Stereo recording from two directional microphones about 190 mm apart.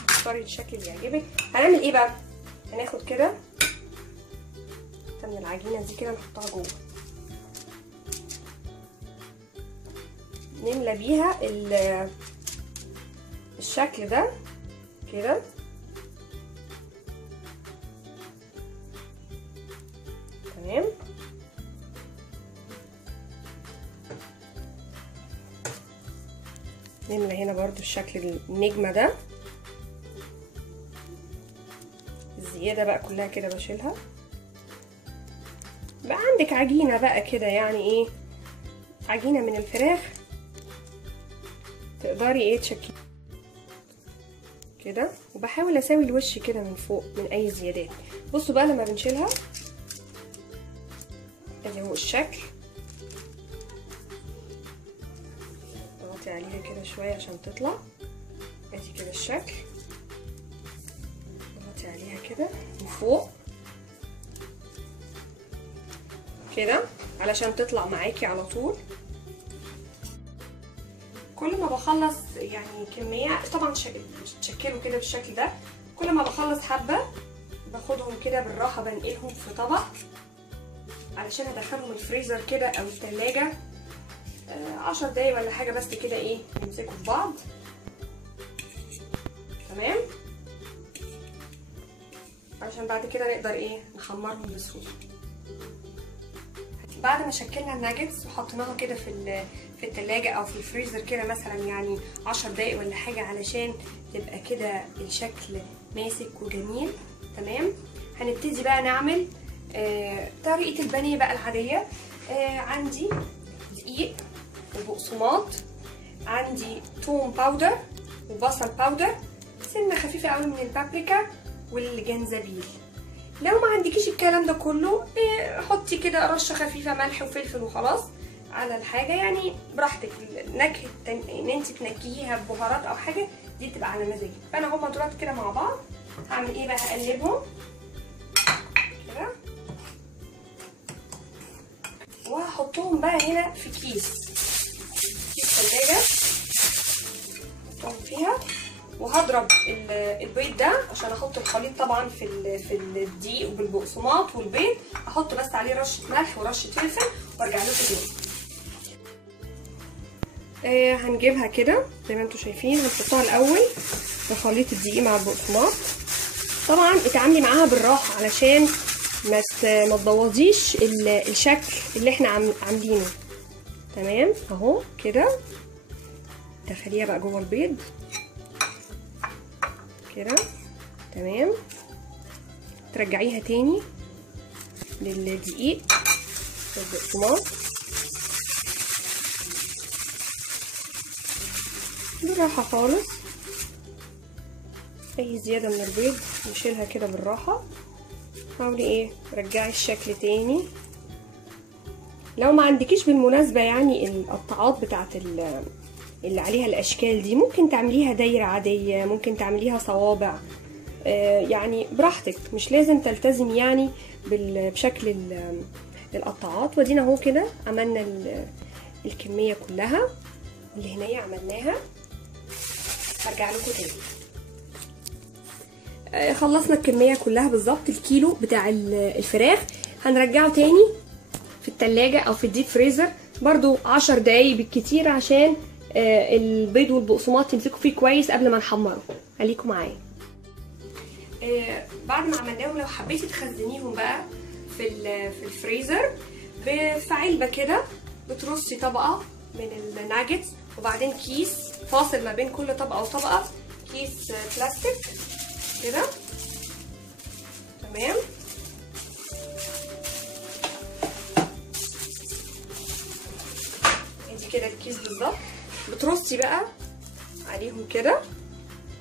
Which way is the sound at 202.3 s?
35° right (ahead or behind).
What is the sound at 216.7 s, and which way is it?
Speech, 40° right (ahead or behind).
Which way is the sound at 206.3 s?
40° right (ahead or behind).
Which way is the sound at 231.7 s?
50° right (ahead or behind).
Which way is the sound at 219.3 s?
35° right (ahead or behind).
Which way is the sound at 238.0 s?
45° right (ahead or behind).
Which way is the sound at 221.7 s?
40° right (ahead or behind).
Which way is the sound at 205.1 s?
45° right (ahead or behind).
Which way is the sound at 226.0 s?
45° right (ahead or behind).